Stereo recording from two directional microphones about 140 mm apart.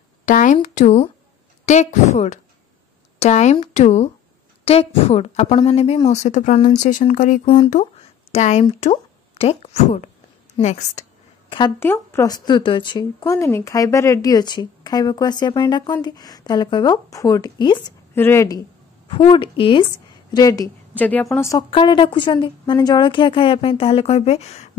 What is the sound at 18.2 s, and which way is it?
Speech, 20° left (ahead or behind).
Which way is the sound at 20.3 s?
25° left (ahead or behind).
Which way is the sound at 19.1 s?
35° left (ahead or behind).